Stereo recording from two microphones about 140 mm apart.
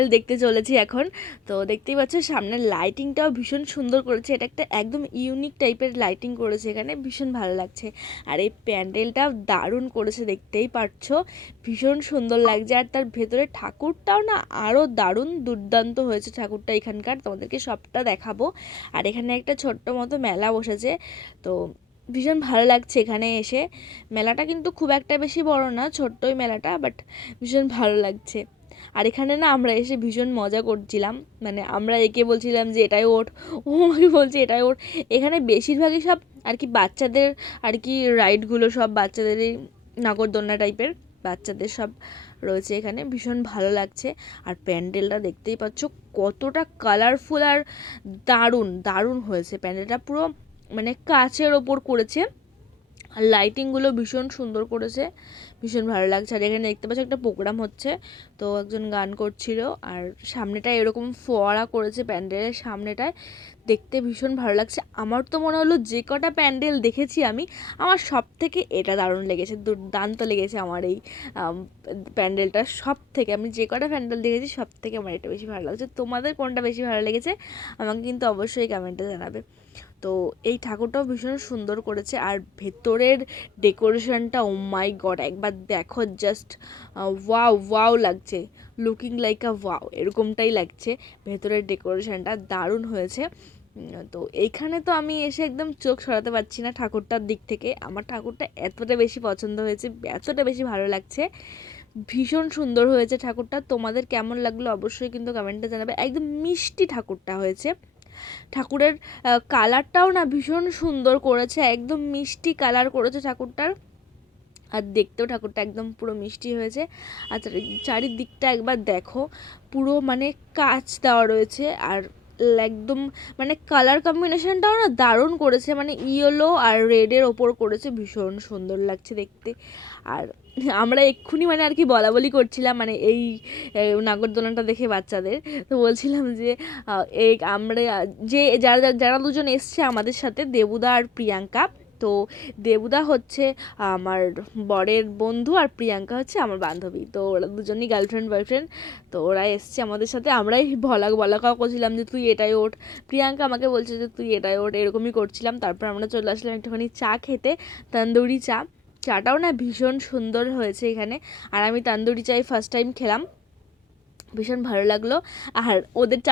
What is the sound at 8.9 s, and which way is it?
A woman's voice, 25° left (ahead or behind).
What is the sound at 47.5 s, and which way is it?
A woman's voice, 25° left (ahead or behind).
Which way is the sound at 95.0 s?
20° left (ahead or behind).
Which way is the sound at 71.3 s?
20° left (ahead or behind).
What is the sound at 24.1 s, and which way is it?
Speech, 30° left (ahead or behind).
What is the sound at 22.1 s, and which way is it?
A woman's voice, 25° left (ahead or behind).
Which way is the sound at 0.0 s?
25° left (ahead or behind).